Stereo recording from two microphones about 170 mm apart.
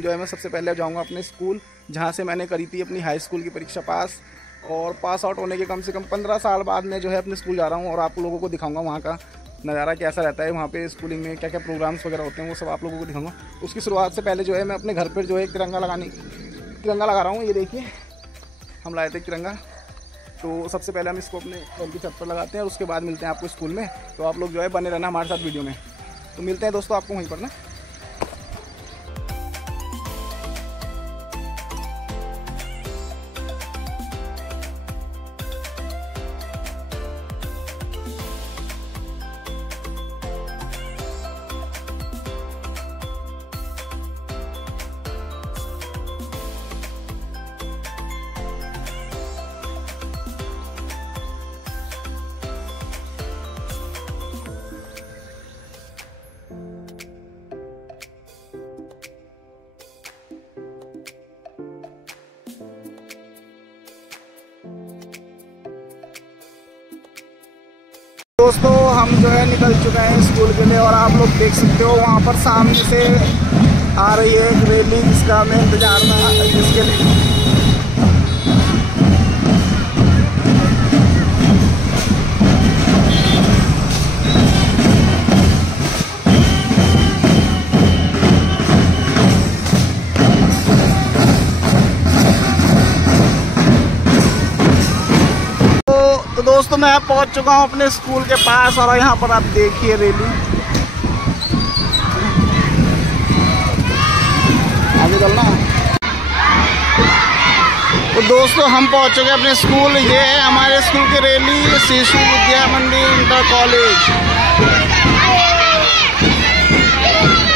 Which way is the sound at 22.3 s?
15° right (ahead or behind).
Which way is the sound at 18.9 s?
5° right (ahead or behind).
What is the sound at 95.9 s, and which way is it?
Speech, 5° right (ahead or behind).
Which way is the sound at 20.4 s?
15° right (ahead or behind).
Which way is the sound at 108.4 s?
5° right (ahead or behind).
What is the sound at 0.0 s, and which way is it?
Speech, 5° left (ahead or behind).